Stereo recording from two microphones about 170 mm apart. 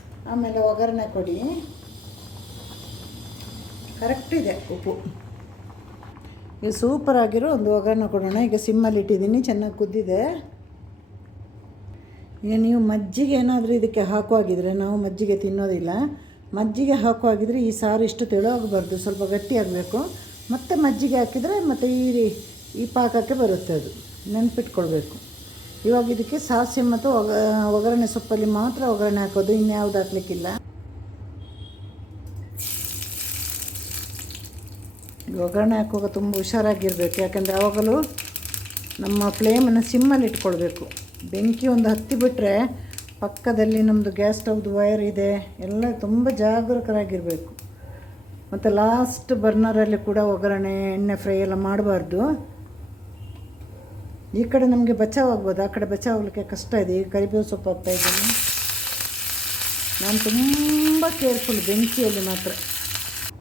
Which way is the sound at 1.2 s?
65° left (ahead or behind).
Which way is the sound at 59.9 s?
5° left (ahead or behind).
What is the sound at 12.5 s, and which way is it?
A woman's voice, 20° right (ahead or behind).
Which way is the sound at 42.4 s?
Centre (ahead or behind).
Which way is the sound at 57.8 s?
Centre (ahead or behind).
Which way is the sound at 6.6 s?
15° left (ahead or behind).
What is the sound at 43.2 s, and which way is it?
Speech, centre (ahead or behind).